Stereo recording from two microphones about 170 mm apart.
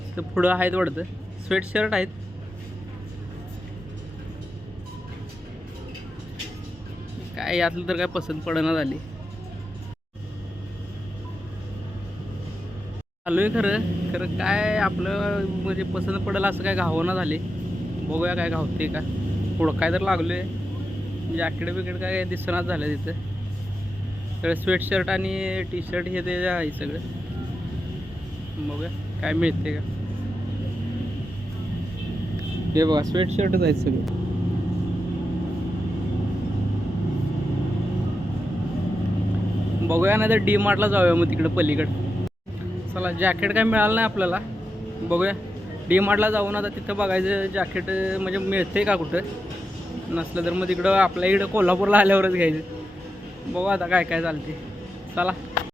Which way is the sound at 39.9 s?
15° right (ahead or behind).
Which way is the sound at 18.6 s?
10° right (ahead or behind).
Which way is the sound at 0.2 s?
10° right (ahead or behind).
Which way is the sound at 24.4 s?
10° right (ahead or behind).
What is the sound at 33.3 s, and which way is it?
Speech, 40° right (ahead or behind).